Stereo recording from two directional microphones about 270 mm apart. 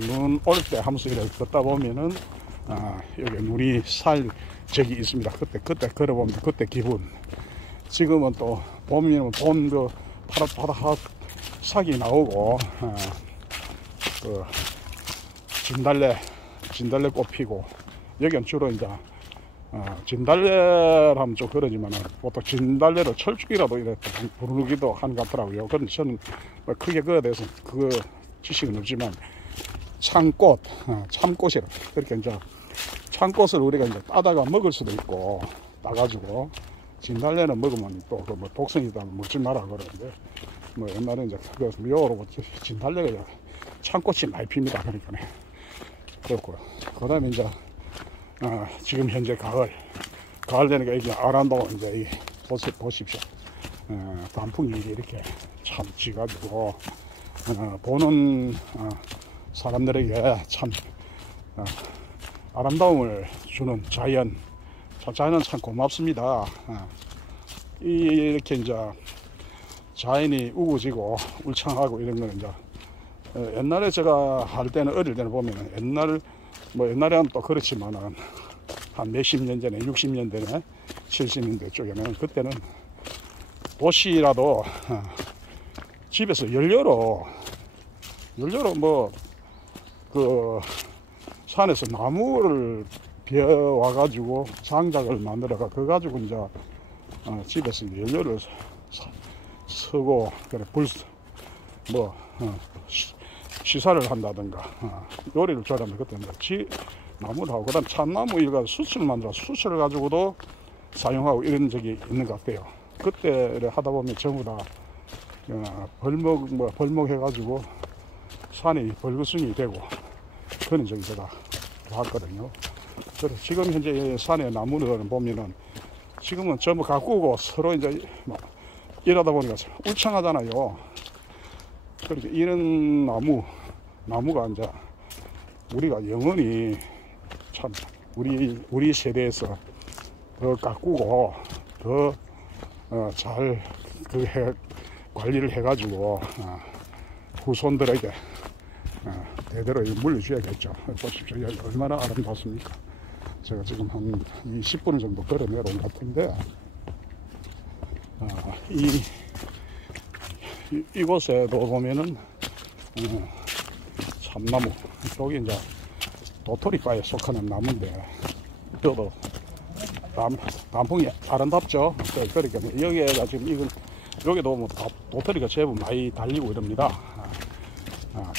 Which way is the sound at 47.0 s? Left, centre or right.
Centre.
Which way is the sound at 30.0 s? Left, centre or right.
Centre.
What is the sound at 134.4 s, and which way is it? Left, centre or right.
Speech, centre.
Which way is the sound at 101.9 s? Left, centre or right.
Centre.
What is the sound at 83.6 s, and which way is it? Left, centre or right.
Speech, centre.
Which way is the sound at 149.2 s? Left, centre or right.
Centre.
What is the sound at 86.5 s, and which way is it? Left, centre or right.
Speech, centre.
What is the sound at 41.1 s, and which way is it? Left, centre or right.
Speech, centre.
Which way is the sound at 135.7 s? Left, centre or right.
Centre.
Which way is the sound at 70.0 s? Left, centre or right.
Centre.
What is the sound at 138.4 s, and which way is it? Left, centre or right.
Speech, centre.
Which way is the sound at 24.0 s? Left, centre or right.
Centre.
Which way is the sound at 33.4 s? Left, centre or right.
Centre.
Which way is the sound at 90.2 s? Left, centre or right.
Centre.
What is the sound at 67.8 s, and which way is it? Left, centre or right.
Speech, centre.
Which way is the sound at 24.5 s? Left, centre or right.
Centre.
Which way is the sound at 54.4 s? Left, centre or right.
Centre.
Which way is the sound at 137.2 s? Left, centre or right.
Centre.